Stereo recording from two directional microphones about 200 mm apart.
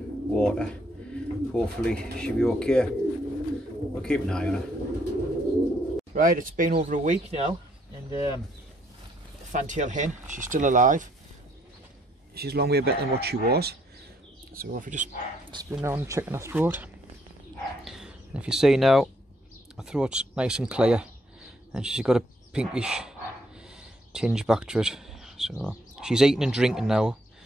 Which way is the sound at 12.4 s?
55° right (ahead or behind).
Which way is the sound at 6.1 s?
45° right (ahead or behind).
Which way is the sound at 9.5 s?
40° right (ahead or behind).